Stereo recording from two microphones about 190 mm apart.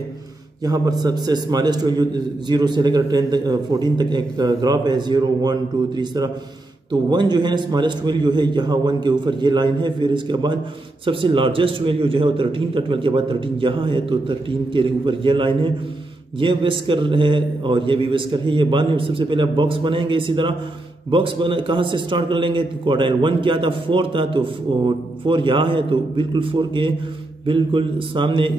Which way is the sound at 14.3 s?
25° right (ahead or behind).